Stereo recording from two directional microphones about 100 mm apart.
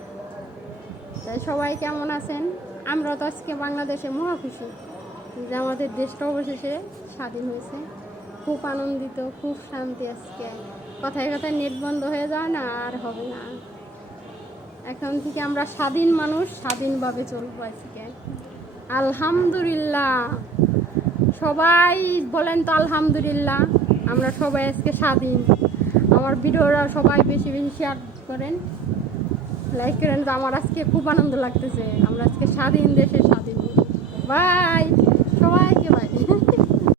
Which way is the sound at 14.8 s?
25° left (ahead or behind).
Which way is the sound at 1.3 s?
25° left (ahead or behind).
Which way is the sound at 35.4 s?
20° left (ahead or behind).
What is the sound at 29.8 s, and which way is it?
A woman's voice, 20° left (ahead or behind).